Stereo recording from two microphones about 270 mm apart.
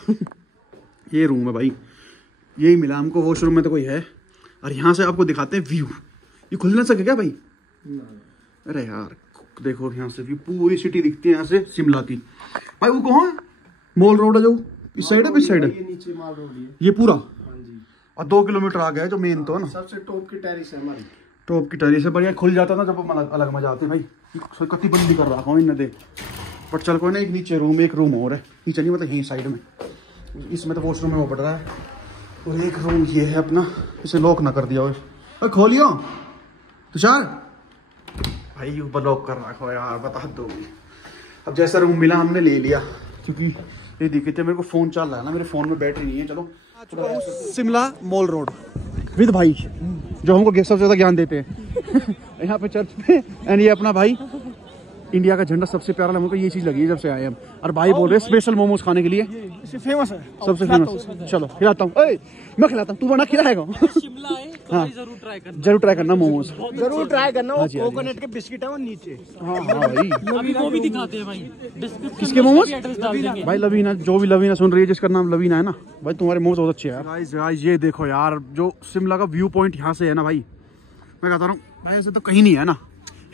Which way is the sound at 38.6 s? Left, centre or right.
Centre.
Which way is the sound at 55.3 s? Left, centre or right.
Right.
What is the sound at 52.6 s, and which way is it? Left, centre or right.
Speech, centre.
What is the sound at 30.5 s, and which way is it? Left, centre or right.
Speech, centre.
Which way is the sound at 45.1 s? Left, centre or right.
Centre.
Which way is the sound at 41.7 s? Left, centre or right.
Centre.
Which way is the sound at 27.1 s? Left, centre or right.
Right.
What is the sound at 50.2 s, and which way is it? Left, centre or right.
Speech, centre.